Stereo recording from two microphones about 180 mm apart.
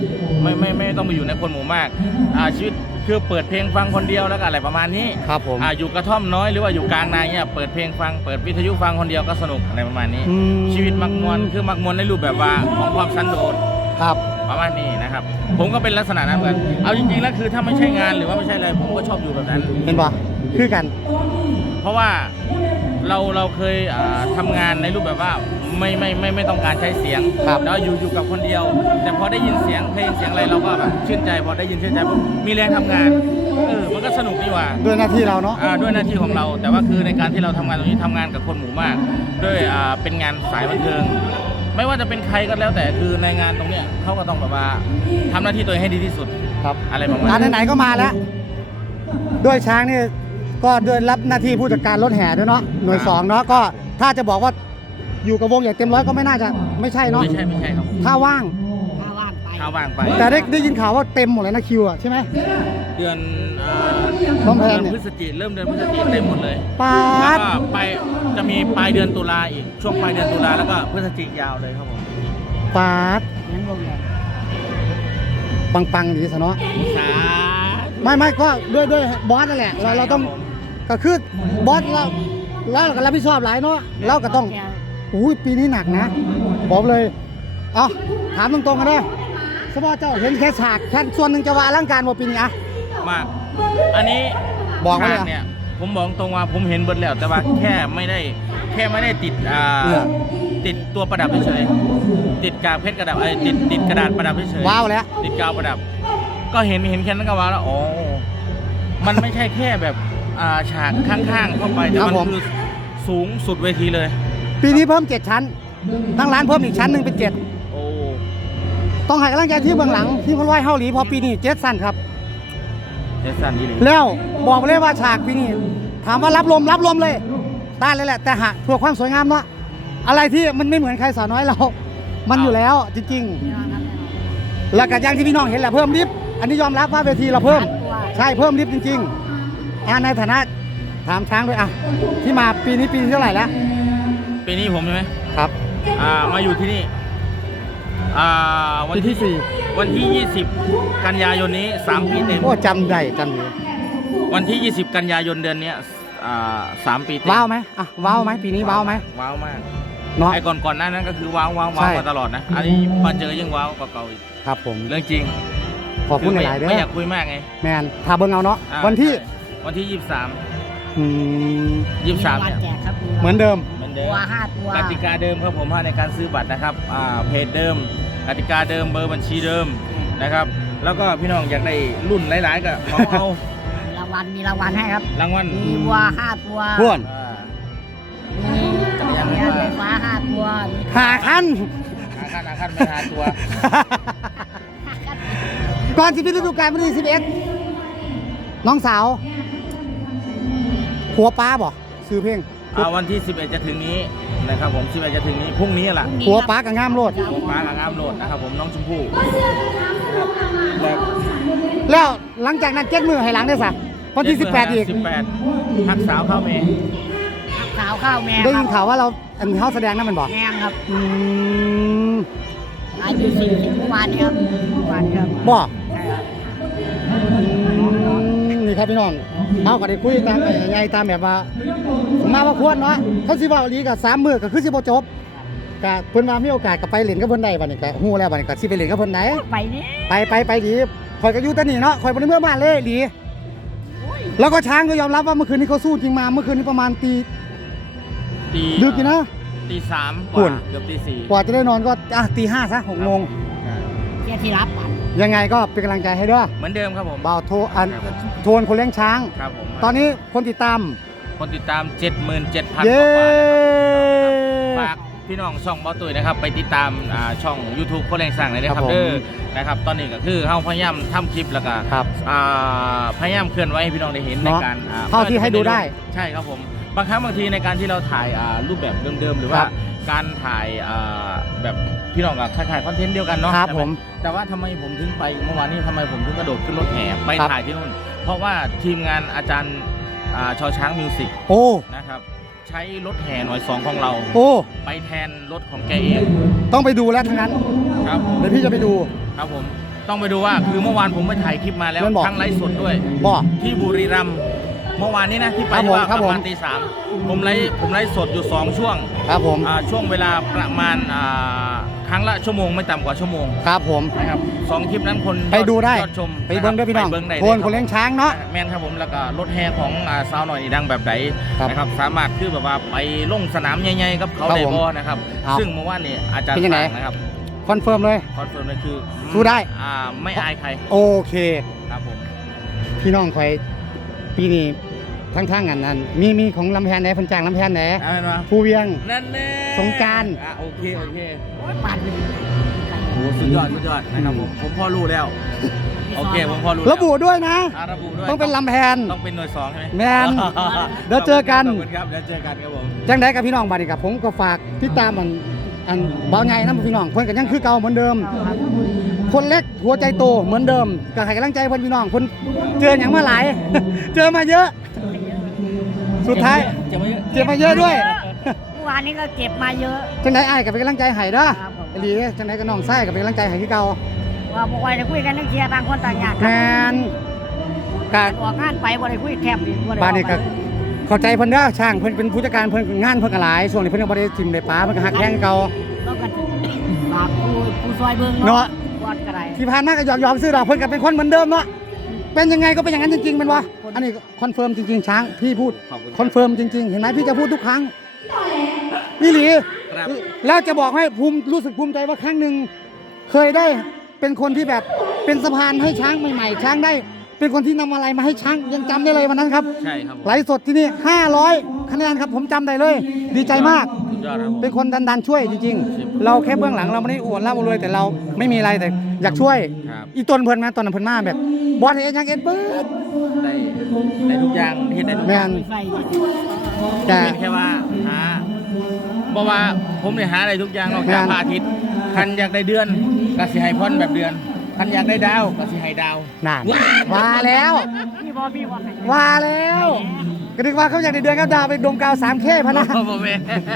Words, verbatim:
ไม่ไม่ไม่ต้องไปอยู่ในคนหมู่มากอ่าชีวิตคือเปิดเพลงฟังคนเดียวแล้วก็อะไรประมาณนี้ครับผมอ่าอยู่กระท่อมน้อยหรือว่าอยู่กลางนาเนี่ยเปิดเพลงฟังเปิดวิทยุฟังคนเดียวก็สนุกอะไรประมาณนี้ชีวิตมักมวลคือมักมวลในรูปแบบว่าของความสันโดษครับประมาณนี้นะครับผมก็เป็นลักษณะนั้นเหมือนเอาจริงๆแล้วคือถ้าไม่ใช่งานหรือว่าไม่ใช่อะไรผมก็ชอบอยู่แบบนั้นเห็นป่ะคือกันเพราะว่าเราเราเคยทำงานในรูปแบบว่าไม่ไม่ไม่ไม่ต้องการใช้เสียงแล้วอยู่อยู่กับคนเดียวแต่พอได้ยินเสียงเพลงเสียงอะไรเราก็แบบชื่นใจพอได้ยินชื่นใจปุ๊บมีแรงทำงานเออมันก็สนุกดีว่าด้วยหน้าที่เราเนาะอ่าด้วยหน้าที่ของเราแต่ว่าคือในการที่เราทำงานตรงนี้ทำงานกับคนหมู่มากด้วยอ่าเป็นงานสายบันเทิงไม่ว่าจะเป็นใครก็แล้วแต่คือในงานตรงเนี้ยเขาก็ต้องแบบว่าทำหน้าที่ตัวเองให้ดีที่สุดครับอะไรประมาณงานไหนๆก็มาแล้วด้วยช้างนี่ก็ด้วยรับหน้าที่ผู้จัดการรถแห่ด้วยเนาะหน่วยสองเนาะก็ถ้าจะบอกว่าอยู่กับวงอย่างเต็มร้อยก็ไม่น่าจะไม่ใช่เนาะไม่ใช่ไม่ใช่ครับถ้าว่างถ้าว่างไปถ้าว่างไปแต่ได้ได้ยินข่าวว่าเต็มหมดเลยนะคิวอ่ะใช่ไหมเดือนต้องเดือนพฤศจิกเริ่มเดือนพฤศจิกเต็มหมดเลยแล้วก็ไปจะมีปลายเดือนตุลาอีกช่วงปลายเดือนตุลาแล้วก็พฤศจิกยาวเลยครับผมปาดยังวงใหญ่ปังปังดีซะเนาะไม่ไม่ก็ด้วยด้วยบอสนั่นแหละเราเราต้องก็คือบอสเราแล้วเราก็รับผิดชอบหลายเนาะเราก็ต้องอุ้ยปีนี้หนักนะบอกเลยเอาถามตรงๆกันเลยสมมติเจ้าเห็นแค่ฉากแค่ส่วนหนึ่งจะว่าร่างการว่าปีนี้อะมากอันนี้บอกว่าเนี่ยผมบอกตรงว่าผมเห็นเบิดแล้วแต่ว่าแค่ไม่ได้แค่ไม่ได้ติดอ่าติดตัวประดับเฉยๆติดกากเพชรกระดับไอ้ติดติดกระดาษประดับเฉยๆว้าวแล้วติดกาวประดับก็เห็นเห็นแค่นั้นก็ว้าวแล้วอ๋อมันไม่ใช่แค่แบบอ่าฉากข้างๆเข้าไปแต่มันคือสูงสุดเวทีเลยปีนี้เพิ่มเจ็ดชั้นทั้งร้านเพิ่มอีกชั้นหนึ่งเป็นเจ็ดโอ้ต้องให้กำลังใจที่เบื้องหลังที่พ่อไหว้เฮาหลีพอปีนี้เจ็ดสั้นครับเจ็ดสั้นดีเลยแล้วบอกเลยว่าฉากปีนี้ถามว่ารับลมรับลมเลยได้เลยแหละแต่หากเพื่อความสวยงามเนาะอะไรที่มันไม่เหมือนใครสาวน้อยเรามันอยู่แล้วจริงๆแล้วก็อย่างที่พี่น้องเห็นแหละเพิ่มลิฟต์อันนี้ยอมรับว่าเวทีเราเพิ่มใช่เพิ่มลิฟต์จริงๆอ่าในฐานะถามช้างด้วยอ่ะที่มาปีนี้ปีที่เท่าไหร่แล้วปีนี้ผมใช่ไหมครับอ่ามาอยู่ที่นี่อ่าวันที่สี่วันที่ยี่สิบกันยายนนี้สามปีเต็มโอ้จำได้จำอยู่วันที่ยี่สิบกันยายนเดือนนี้อ่าสามปีเต็มว้าวไหมอ่ะว้าวไหมปีนี้ว้าวไหมว้าวมากเนาะไอ้ก่อนก่อนหน้านั้นก็คือว้าวว้าวว้าวมาตลอดนะอันนี้มาเจอยิ่งว้าวกว่าเก่าอีกครับผมเรื่องจริงขอพูดหลายๆเด้อไม่อยากคุยมากไงแมนทาเบิ้งเอาเนาะวันที่วันที่ยี่สิบสามยี่สิบสามเนี่ยเหมือนเดิมเหมือนเดิมกติกาเดิมครับผมในการซื้อบัตรนะครับเพจเดิมกติกาเดิมเบอร์บัญชีเดิมนะครับแล้วก็พี่น้องอยากได้รุ่นหลายๆก็เอาเอารางวัลมีรางวัลให้ครับรางวัลมีวัวห้าตัวพ่วนมีจักรยานไฟฟ้าห้าตัวหาคันหาคันหาคันไม่หาตัวก่อนที่พิธีการวันที่สิบเอ็ดน้องสาวหัวป้าบอกซื้อเพลงวันที่สิบเอ็ดจะถึงนี้นะครับผมสิบเอ็ดจะถึงนี้พรุ่งนี้แหละหัวป้ากับงามโลดหัวป้ากับงามโลดนะครับผมน้องชมพู่แล้วหลังจากนั้นเจ็ดมือให้หลังได้สักวันที่สิบแปดอีกสิบแปดทักสาวข้าวเมย์ทักสาวข้าวเมย์ได้ยินข่าวว่าเราอันนี้เขาแสดงนั่นมันบอกแม่ครับ อายุสี่สิบเมื่อวานนี้ครับเมื่อวานนี้ครับบ่นี่ครับพี่น้องเอาก็ได้คุยตามใหญ่ตามแบบว่าสมมาว่าควรเนาะเขาสิว่าอีหลีก็สามมื้อก็คือสิบ่จบก็เพิ่นว่ามีโอกาสก็ไปเล่นกับเพิ่นได้บัดนี้ก็ฮู้แล้วบัดนี้ก็สิไปเล่นกับเพิ่นได้ไปนี่ไปไปไปดีข่อยก็อยู่แต่นี่เนาะข่อยบ่ได้เมื่อบ้านเลยดีแล้วก็ช้างก็ยอมรับว่าเมื่อคืนนี้เขาสู้จริงมาเมื่อคืนนี้ประมาณตีตีดึกอยู่นะตีสามกว่าเกือบตีสี่กว่าจะได้นอนก็อ่ะตีห้าซะหกโมงแค่ที่รับยังไงก็เป็นกำลังใจให้ด้วยเหมือนเดิมครับผมบ่าวโทอันโทนคนเลี้ยงช้างครับผมตอนนี้คนติดตามคนติดตาม เจ็ดหมื่นเจ็ดพัน กว่าฝากพี่น้องช่องบ่าวตุ้ยนะครับไปติดตามช่อง ยูทูบ คนเลี้ยงช้างเลยนะครับเด้อนะครับตอนนี้ก็คือเฮาพยายามทำคลิปแล้วก็พยายามเคลื่อนไหวให้พี่น้องได้เห็นในการเท่าที่ให้ดูได้ใช่ครับผมบางครั้งบางทีในการที่เราถ่ายรูปแบบเดิมๆหรือว่าการถ่ายแบบพี่น้องกับถ่ายคอนเทนต์เดียวกันเนาะครับผมแต่ว่าทำไมผมถึงไปเมื่อวานนี้ทำไมผมถึงกระโดดขึ้นรถแห่ไปถ่ายที่นู่นเพราะว่าทีมงานอาจารย์ชอช้างมิวสิกโอ้นะครับใช้รถแห่หน่วยสองของเราโอ้ไปแทนรถของแกเองต้องไปดูแล้วทั้งนั้นครับเดี๋ยวพี่จะไปดูครับผมต้องไปดูว่าคือเมื่อวานผมไปถ่ายคลิปมาแล้วทั้งไลฟ์สดด้วยที่บุรีรัมย์เมื่อวานนี้นะที่ไปว่าประมาณตีสามผมไลฟ์ผมไลฟ์สดอยู่สองช่วงครับผมช่วงเวลาประมาณครั้งละชั่วโมงไม่ต่ำกว่าชั่วโมงครับผมนะครับสองคลิปนั้นคนไปดูได้ชมไปเบิ้งได้พี่น้องคนคนเลี้ยงช้างเนาะแมนครับผมแล้วก็รถแห่ของสาวหน่อยนี่ดังแบบไหนนะครับสามารถคือแบบว่าไปลงสนามใหญ่ๆกับเขาได้บ่นะครับซึ่งเมื่อวานนี้อาจารย์สั่งนะครับคอนเฟิร์มเลยคอนเฟิร์มเลยคือสู้ได้อ่าไม่อายใครโอเคครับผมพี่น้องคอยปีนี้ทั้งๆกันนั้นมีมีของลำแพนไหนพันจางลำแพนไหนภูเวียงนั่นแน่สงการอ่ะโอเคโอเคปาดโอ้สุดยอดสุดยอดนะครับผมผมพอรู้แล้วโอเคผมพอรู้ระบุด้วยนะระบุด้วยต้องเป็นลำแพนต้องเป็นหน่วยสองใช่ไหมแมนเดี๋ยวเจอกันครับเดี๋ยวเจอกันครับผมจังได้กับพี่น้องบัดนี้กับผมก็ฝากติดตามมันอันเบาไงนะพี่น้องเพื่อนกันยังคือเก่าเหมือนเดิมคนเล็กหัวใจโตเหมือนเดิมก็ให้กำลังใจเพื่อนพี่น้องคนเจออย่างมาหลายเจอมาเยอะสุดท้ายเจ็บมาเยอะด้วยเมื่อวานนี้ก็เก็บมาเยอะจังไหนไอ้กับเป็นกำลังใจให้เด้อไอ้ดีจังไหนก็น้องไส้กับเป็นกำลังใจให้ที่เก่าว่าบ่ค่อยจะคุยกันนักเชียร์ต่างคนต่างอยากแมนการออกงานไปบ่ได้คุยแคบบ้านนี้ก็เข้าใจเพิ่นเด้อช่างเพิ่นเป็นผู้จัดการเพิ่นงานเพิ่นก็หลายช่วงนี้เพิ่นก็บ่ได้ทิมได้ป้าเพิ่นก็หักแข้งเก่าแล้วก็ฝากผู้ผู้ซอยเบิ่งเนาะที่ผ่านมาก็ยอมซื้อดอกเพิ่นก็เป็นคนเหมือนเดิมเนาะเป็นยังไงก็เป็นอย่างนั้นจริงๆมันวะอันนี้คอนเฟิร์มจริงๆช้างพี่พูดคอนเฟิร์มจริงๆเห็นไหมพี่จะพูดทุกครั้งนี่หลีแล้วจะบอกให้ภูมิรู้สึกภูมิใจว่าครั้งหนึ่งเคยได้เป็นคนที่แบบเป็นสะพานให้ช้างใหม่ๆช้างได้เป็นคนที่นำอะไรมาให้ช้างยังจำได้เลยวันนั้นครับใช่ครับไลฟ์สดที่นี่ห้าร้อยคะแนนครับผมจำได้เลยดีใจมากเป็นคนดันๆช่วยจริงๆเราแค่เบื้องหลังเราไม่ได้อวดร่ำรวยแต่เราไม่มีอะไรแต่อยากช่วยอีตนเพิ่นมาตอนนั้นเพิ่นมาแบบบอสเอ็นยังเอ็นเบิร์ดได้ได้ทุกอย่างที่ได้ทุกอย่างแต่แค่ว่าหาบอกว่าผมเนี่ยหาอะไรทุกอย่างนอกจากพระอาทิตย์คันอยากได้เดือนก็สิให้พ่นแบบเดือนคันอยากได้ดาวก็สิให้ดาวนั่นว่าแล้วว่าแล้วก็นึกว่าเขาอยากได้เดือนกับดาวไปดมกาวสามเคพนะ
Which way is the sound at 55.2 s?
40° left (ahead or behind).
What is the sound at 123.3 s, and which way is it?
A man's voice, 10° left (ahead or behind).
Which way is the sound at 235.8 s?
35° left (ahead or behind).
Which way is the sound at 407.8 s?
35° left (ahead or behind).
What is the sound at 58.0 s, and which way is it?
Speech, 25° left (ahead or behind).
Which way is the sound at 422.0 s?
25° left (ahead or behind).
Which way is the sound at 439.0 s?
15° left (ahead or behind).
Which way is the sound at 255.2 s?
10° left (ahead or behind).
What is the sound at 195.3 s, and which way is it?
A man's voice, 10° left (ahead or behind).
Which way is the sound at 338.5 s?
40° left (ahead or behind).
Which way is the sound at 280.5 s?
5° left (ahead or behind).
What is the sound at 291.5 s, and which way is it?
Speech, 10° right (ahead or behind).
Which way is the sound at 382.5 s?
5° left (ahead or behind).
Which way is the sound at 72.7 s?
10° left (ahead or behind).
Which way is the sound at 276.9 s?
10° left (ahead or behind).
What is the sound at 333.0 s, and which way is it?
Speech, 40° left (ahead or behind).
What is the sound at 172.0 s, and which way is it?
Speech, centre (ahead or behind).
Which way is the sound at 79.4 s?
40° left (ahead or behind).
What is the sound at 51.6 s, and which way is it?
Speech, 20° left (ahead or behind).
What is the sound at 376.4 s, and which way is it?
Speech, 10° left (ahead or behind).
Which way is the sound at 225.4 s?
10° left (ahead or behind).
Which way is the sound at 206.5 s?
10° right (ahead or behind).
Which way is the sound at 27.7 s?
10° left (ahead or behind).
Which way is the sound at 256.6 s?
5° right (ahead or behind).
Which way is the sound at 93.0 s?
5° left (ahead or behind).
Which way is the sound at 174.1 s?
25° right (ahead or behind).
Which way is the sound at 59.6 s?
10° left (ahead or behind).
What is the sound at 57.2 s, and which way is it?
Speech, centre (ahead or behind).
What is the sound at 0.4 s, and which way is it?
Speech, 20° left (ahead or behind).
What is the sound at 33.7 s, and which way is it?
Speech, 5° left (ahead or behind).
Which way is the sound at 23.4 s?
Centre (ahead or behind).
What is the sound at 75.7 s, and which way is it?
A man's voice, 15° left (ahead or behind).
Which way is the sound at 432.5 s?
15° left (ahead or behind).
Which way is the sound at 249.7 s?
5° left (ahead or behind).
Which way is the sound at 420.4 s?
5° left (ahead or behind).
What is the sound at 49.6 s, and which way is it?
Speech, 5° right (ahead or behind).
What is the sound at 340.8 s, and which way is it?
Speech, 20° left (ahead or behind).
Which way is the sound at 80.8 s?
20° left (ahead or behind).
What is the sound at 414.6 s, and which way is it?
A man's voice, 20° left (ahead or behind).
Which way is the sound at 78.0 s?
15° left (ahead or behind).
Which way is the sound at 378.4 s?
5° right (ahead or behind).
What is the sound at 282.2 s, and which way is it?
Speech, 10° left (ahead or behind).